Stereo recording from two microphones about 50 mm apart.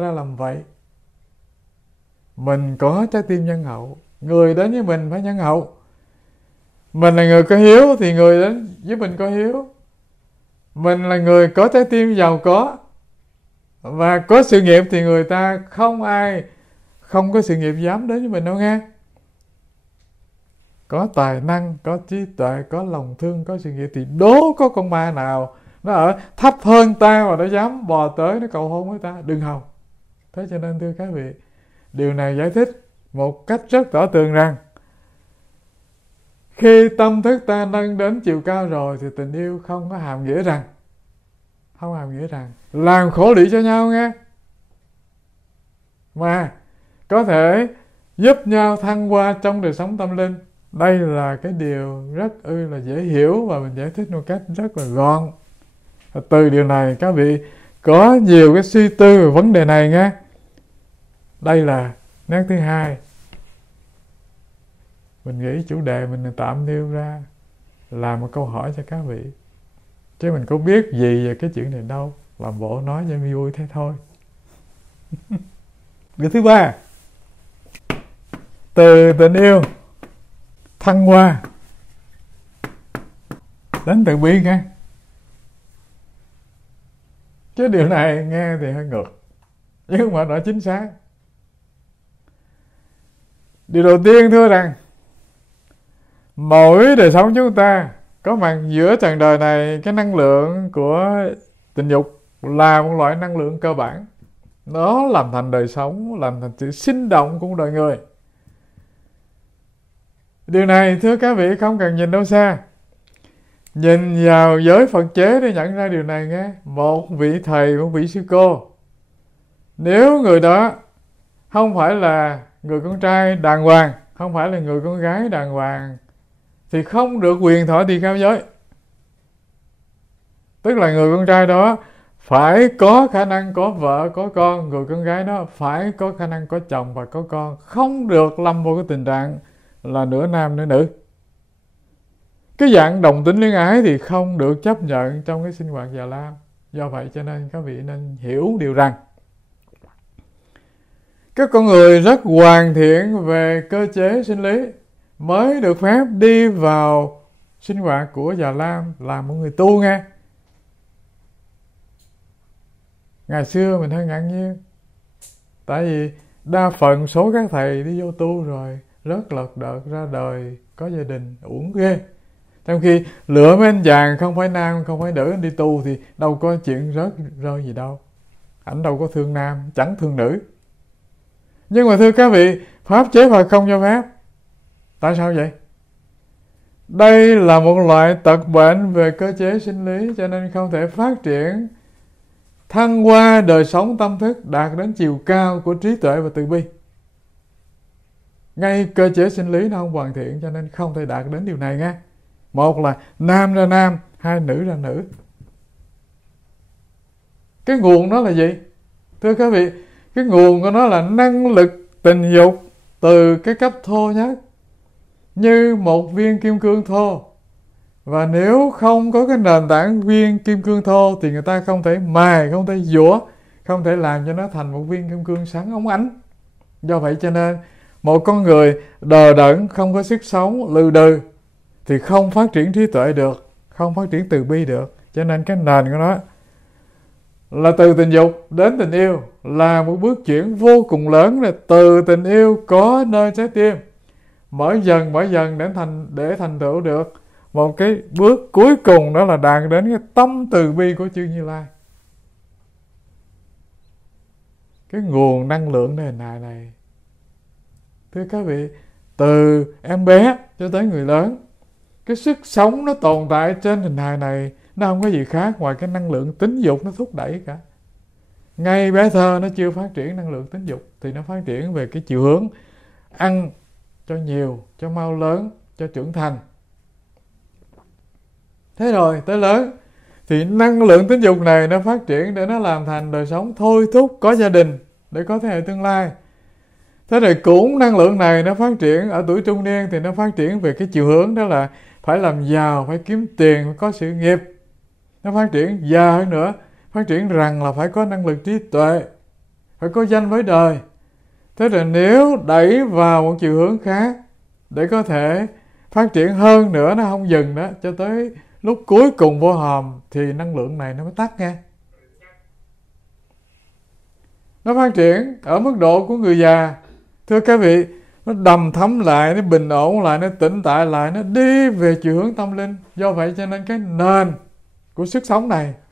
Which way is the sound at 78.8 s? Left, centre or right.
Left.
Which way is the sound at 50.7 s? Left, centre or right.
Left.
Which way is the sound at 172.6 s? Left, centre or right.
Centre.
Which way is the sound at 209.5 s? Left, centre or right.
Centre.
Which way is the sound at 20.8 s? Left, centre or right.
Left.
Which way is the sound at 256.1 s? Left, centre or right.
Centre.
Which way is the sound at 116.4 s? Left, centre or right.
Centre.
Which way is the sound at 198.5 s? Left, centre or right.
Centre.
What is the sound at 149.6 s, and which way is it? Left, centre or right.
Whispering, left.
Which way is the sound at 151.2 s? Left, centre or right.
Centre.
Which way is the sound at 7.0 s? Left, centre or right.
Left.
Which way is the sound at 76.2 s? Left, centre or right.
Left.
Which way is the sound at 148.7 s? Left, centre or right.
Left.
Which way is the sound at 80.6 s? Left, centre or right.
Left.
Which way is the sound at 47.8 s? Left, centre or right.
Left.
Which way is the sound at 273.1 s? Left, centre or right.
Left.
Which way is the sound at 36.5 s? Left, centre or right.
Left.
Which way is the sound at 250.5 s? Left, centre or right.
Centre.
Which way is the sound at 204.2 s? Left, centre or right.
Left.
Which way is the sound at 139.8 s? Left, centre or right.
Centre.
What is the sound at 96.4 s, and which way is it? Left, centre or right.
Speech, left.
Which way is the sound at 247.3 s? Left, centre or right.
Left.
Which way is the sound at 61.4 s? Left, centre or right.
Centre.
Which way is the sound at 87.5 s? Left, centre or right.
Centre.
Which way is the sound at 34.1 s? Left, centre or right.
Left.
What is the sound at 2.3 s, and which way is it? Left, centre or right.
Speech, centre.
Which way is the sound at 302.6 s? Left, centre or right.
Centre.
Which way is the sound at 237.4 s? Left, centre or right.
Centre.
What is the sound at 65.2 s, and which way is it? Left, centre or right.
Speech, centre.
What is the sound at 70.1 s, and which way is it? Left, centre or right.
Speech, centre.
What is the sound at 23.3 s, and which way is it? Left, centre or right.
A man's voice, centre.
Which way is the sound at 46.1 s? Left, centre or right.
Centre.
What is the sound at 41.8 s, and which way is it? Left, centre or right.
A man's voice, centre.